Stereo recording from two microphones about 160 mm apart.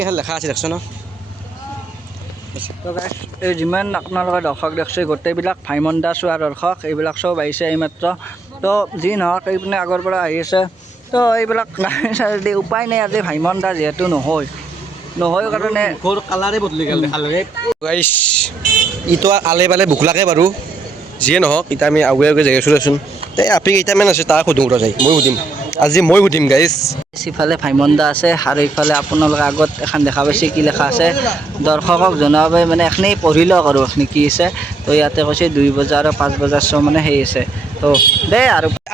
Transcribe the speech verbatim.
এখানে লেখা আছে দেখছ না এই যিমান আপোনালোকে দৰ্শক দেখছে গোটেইবিলাক ভাইমন্দা চোৱা দৰ্শক এইবিলাক চব আহিছে এইমাত্ৰ তো যি নহওক এইপিনে আগৰ পৰা আহি আছে তো এইবিলাক চাই উপায় নাই আজি ভাইমন্দা যিহেতু নহয় নহয় কাৰণে ঘৰ কালাৰে বদলি গ'ল দেখালে গাইছ ইটো আলে বালে ভুকলাকে বাৰু যিয়ে নহওক এতিয়া আমি আগুৱাই আগুৱাই যাই আছোঁ দেচোন এই আপি কেইটামান আছে তাক সুধিম ৰ যায় মই সুধিম আজি মই সুধিম গাইছ সিফালে ভাইমন্দা আছে আৰু ইফালে আপোনালোকে আগত এখন দেখা পাইছে কি লেখা আছে দৰ্শকক জনাব মানে এখনি পঢ়ি লওক আৰু এখনি কি আছে তো ইয়াতে কৈছে দুই বজা আৰু পাঁচ বজাৰ চ মানে সেই আছে তো দে আৰু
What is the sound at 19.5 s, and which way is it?
Speech, 15° right (ahead or behind).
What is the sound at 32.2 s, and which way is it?
Speech, 5° left (ahead or behind).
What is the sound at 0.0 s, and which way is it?
Speech, 10° right (ahead or behind).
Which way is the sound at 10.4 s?
25° left (ahead or behind).